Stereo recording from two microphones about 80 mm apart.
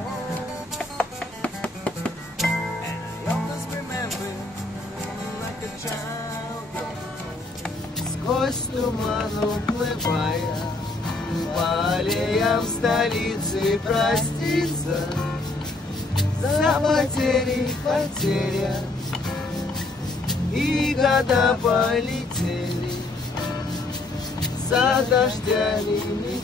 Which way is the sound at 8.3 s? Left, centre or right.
Centre.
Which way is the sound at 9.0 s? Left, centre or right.
Centre.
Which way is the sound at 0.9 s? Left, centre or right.
Centre.